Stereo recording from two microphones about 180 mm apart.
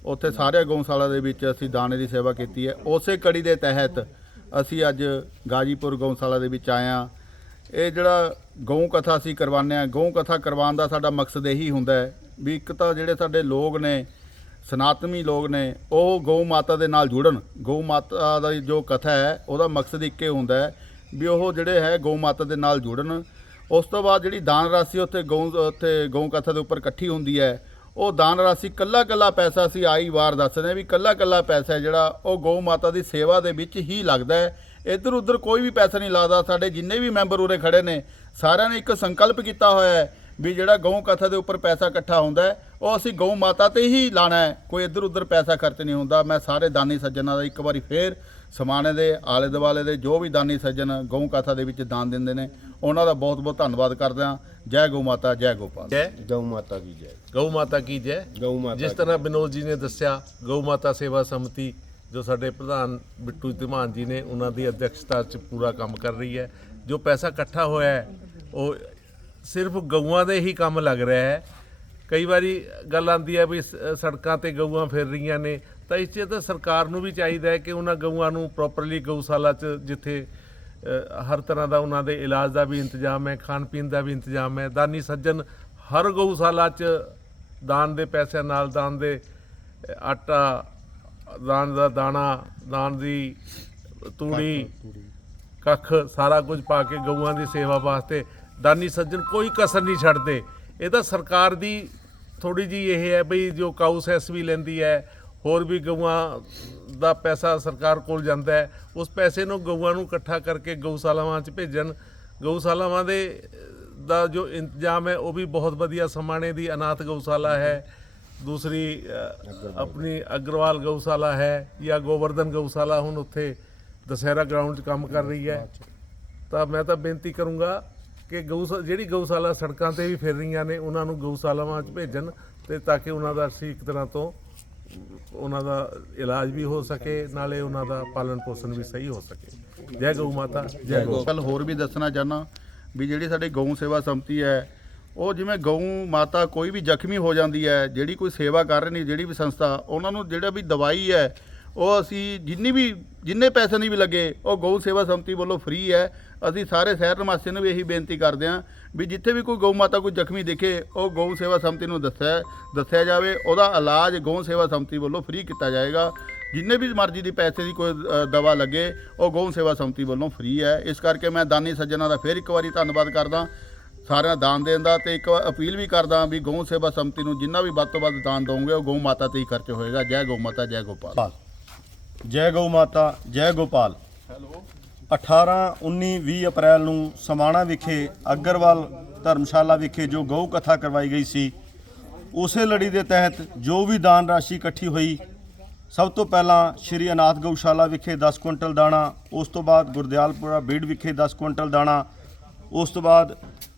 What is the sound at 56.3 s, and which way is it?
Speech, 25° right (ahead or behind).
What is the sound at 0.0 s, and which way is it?
Speech, 5° left (ahead or behind).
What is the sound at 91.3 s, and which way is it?
A man's voice, 5° right (ahead or behind).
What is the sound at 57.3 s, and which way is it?
Speech, 5° left (ahead or behind).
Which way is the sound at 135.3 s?
15° right (ahead or behind).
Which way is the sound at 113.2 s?
Centre (ahead or behind).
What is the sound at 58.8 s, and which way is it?
Speech, centre (ahead or behind).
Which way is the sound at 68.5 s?
Centre (ahead or behind).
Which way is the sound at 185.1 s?
10° left (ahead or behind).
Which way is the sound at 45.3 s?
10° left (ahead or behind).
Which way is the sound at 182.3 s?
5° left (ahead or behind).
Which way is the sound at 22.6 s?
10° left (ahead or behind).